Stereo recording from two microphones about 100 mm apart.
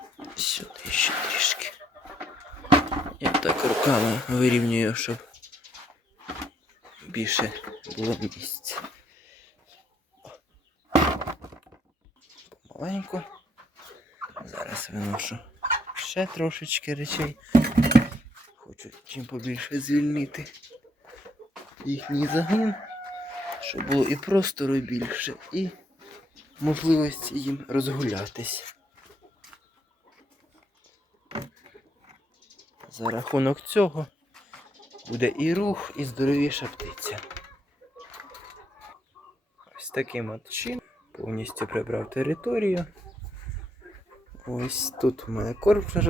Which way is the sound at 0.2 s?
5° right (ahead or behind).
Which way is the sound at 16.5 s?
15° right (ahead or behind).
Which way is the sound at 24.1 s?
40° right (ahead or behind).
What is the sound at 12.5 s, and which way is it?
Bird, 15° left (ahead or behind).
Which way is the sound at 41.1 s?
10° right (ahead or behind).